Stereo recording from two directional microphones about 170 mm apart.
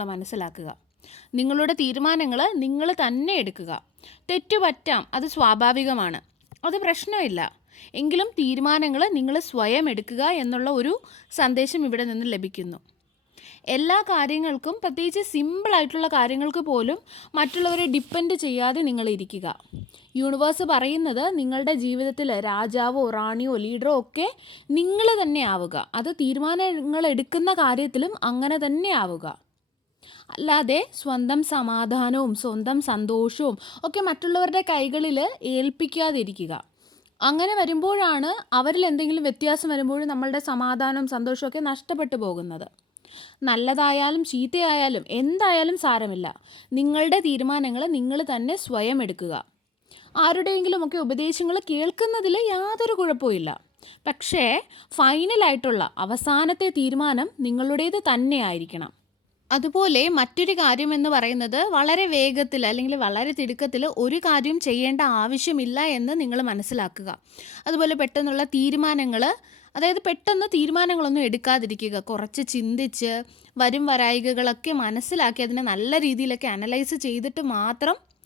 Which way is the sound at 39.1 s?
25° left (ahead or behind).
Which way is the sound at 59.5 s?
40° left (ahead or behind).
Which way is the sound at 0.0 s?
40° left (ahead or behind).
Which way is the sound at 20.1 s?
25° left (ahead or behind).